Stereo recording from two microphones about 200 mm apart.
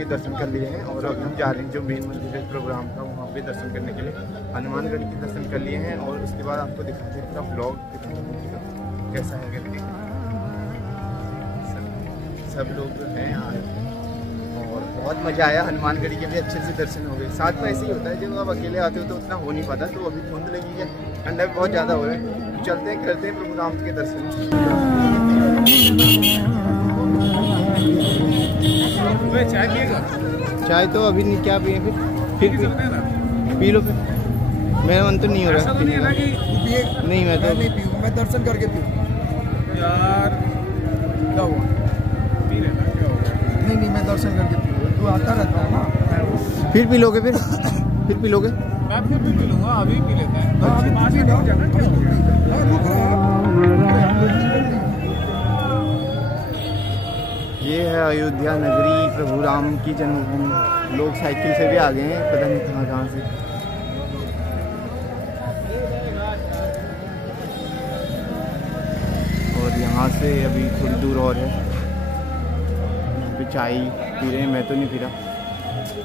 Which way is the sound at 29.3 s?
65° left (ahead or behind).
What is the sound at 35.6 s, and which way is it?
Speech, 65° left (ahead or behind).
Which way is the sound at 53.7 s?
20° right (ahead or behind).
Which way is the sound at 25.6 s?
45° left (ahead or behind).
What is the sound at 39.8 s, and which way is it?
Speech, 55° left (ahead or behind).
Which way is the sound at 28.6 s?
65° left (ahead or behind).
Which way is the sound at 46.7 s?
15° left (ahead or behind).